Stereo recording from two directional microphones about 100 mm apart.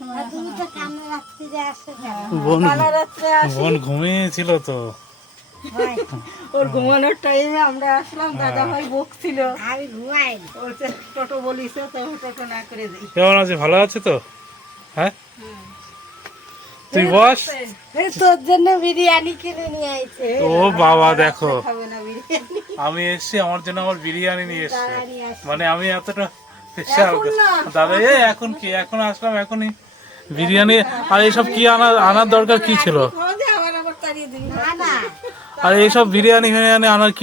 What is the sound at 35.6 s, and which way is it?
Speech, 15° right (ahead or behind).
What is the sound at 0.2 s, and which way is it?
Music, 10° right (ahead or behind).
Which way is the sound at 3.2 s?
90° left.